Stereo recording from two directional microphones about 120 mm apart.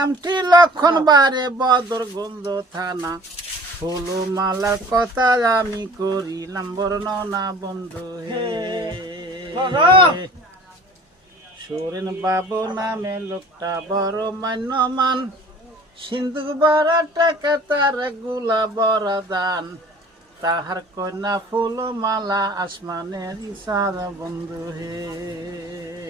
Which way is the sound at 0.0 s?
35° right (ahead or behind).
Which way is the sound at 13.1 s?
25° right (ahead or behind).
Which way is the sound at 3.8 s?
30° right (ahead or behind).